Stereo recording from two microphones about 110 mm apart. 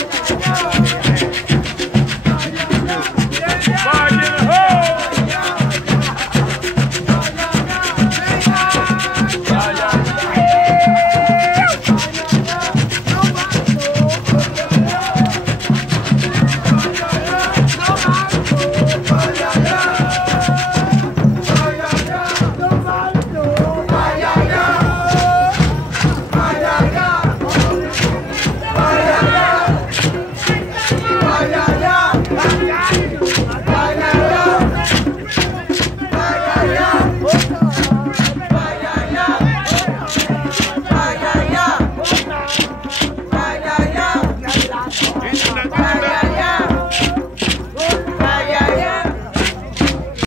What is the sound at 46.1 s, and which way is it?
Music, centre (ahead or behind).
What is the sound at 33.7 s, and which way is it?
Music, 5° right (ahead or behind).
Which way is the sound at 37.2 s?
30° left (ahead or behind).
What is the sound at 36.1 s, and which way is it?
Music, 5° left (ahead or behind).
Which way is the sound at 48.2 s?
10° left (ahead or behind).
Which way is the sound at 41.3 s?
Centre (ahead or behind).